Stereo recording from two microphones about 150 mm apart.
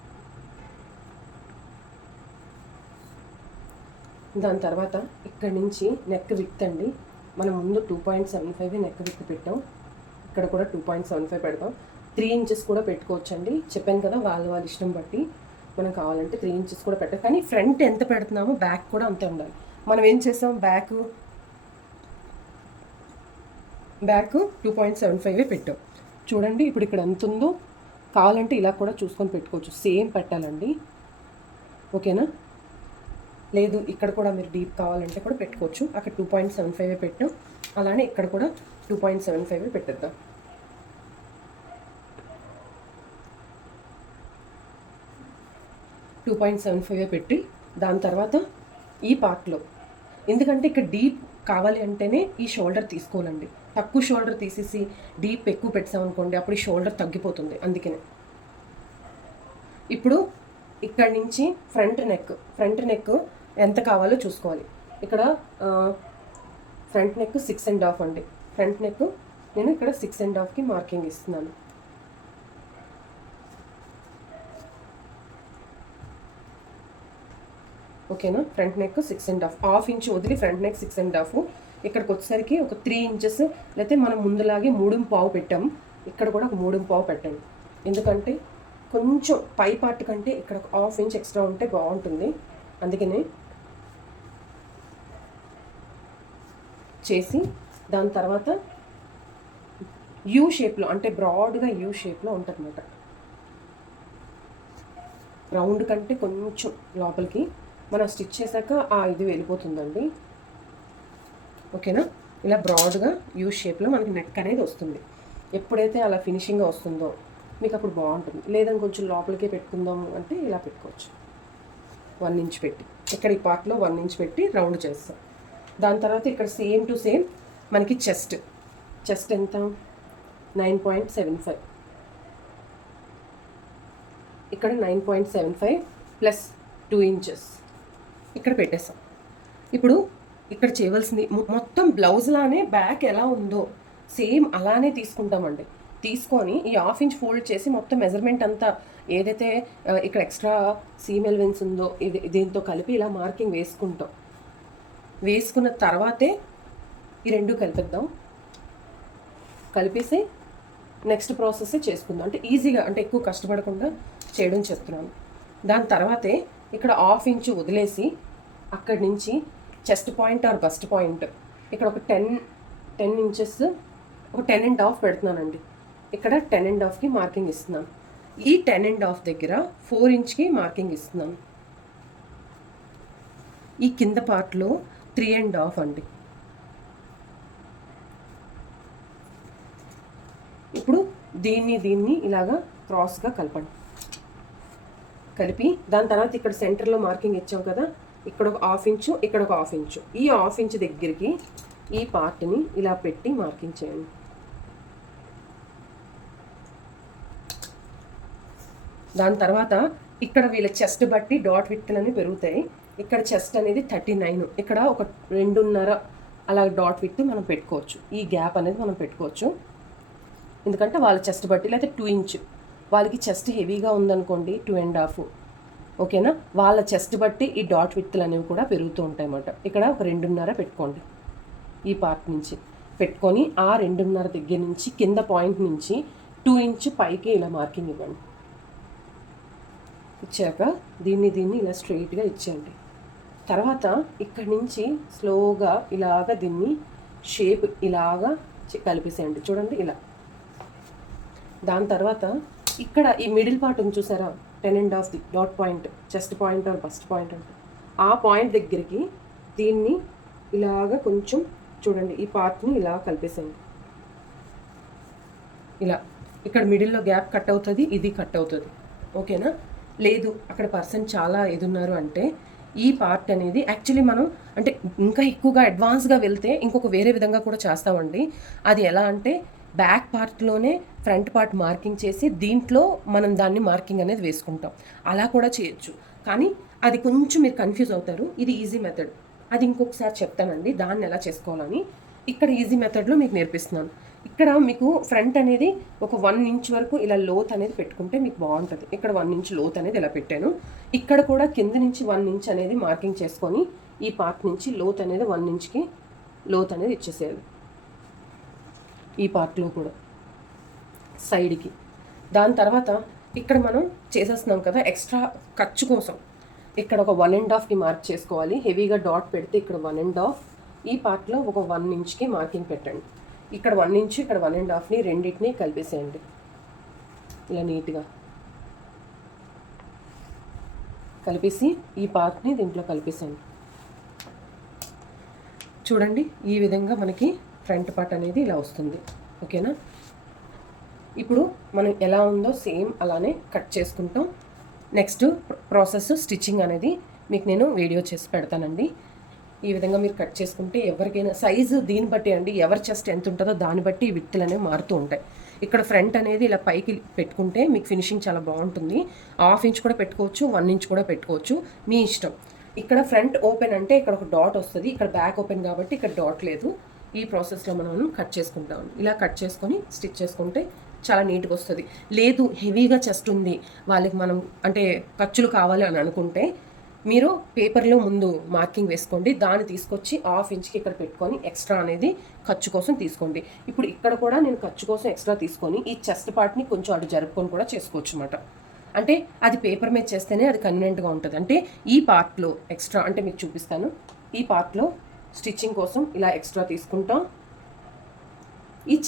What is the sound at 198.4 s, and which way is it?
A woman's voice, 55° right (ahead or behind).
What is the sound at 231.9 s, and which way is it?
Speech, 45° right (ahead or behind).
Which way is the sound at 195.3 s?
70° right (ahead or behind).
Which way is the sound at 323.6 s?
65° right (ahead or behind).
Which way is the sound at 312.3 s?
85° right.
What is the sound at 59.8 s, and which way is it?
Speech, 90° right.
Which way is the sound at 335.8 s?
90° right.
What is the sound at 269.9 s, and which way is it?
A woman's voice, 90° right.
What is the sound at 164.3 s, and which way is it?
A woman's voice, 90° right.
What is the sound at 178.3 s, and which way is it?
A woman's voice, 90° right.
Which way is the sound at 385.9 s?
50° right (ahead or behind).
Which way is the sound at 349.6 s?
90° right.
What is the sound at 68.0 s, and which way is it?
Speech, 65° right (ahead or behind).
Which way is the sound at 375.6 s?
90° right.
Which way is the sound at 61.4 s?
90° right.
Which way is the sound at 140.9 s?
90° right.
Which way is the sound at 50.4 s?
85° right.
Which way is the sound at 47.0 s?
90° right.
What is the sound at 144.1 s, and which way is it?
Speech, 85° right.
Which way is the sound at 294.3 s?
70° right (ahead or behind).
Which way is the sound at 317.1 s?
45° right (ahead or behind).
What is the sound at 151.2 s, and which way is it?
Speech, 45° right (ahead or behind).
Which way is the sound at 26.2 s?
60° right (ahead or behind).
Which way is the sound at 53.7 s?
90° right.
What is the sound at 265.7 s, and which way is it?
A woman's voice, 85° right.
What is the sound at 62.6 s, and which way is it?
Speech, 85° right.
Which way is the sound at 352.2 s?
85° right.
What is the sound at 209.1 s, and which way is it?
A woman's voice, 90° right.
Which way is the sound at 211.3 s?
90° right.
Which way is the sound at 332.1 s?
35° right (ahead or behind).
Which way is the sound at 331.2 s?
55° right (ahead or behind).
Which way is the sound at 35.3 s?
90° right.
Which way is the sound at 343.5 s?
90° right.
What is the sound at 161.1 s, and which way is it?
Speech, 45° right (ahead or behind).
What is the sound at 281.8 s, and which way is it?
A woman's voice, 60° right (ahead or behind).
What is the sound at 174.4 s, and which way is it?
A woman's voice, 75° right (ahead or behind).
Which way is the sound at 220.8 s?
45° right (ahead or behind).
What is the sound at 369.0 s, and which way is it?
A woman's voice, 90° right.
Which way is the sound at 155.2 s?
85° right.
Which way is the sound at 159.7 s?
50° right (ahead or behind).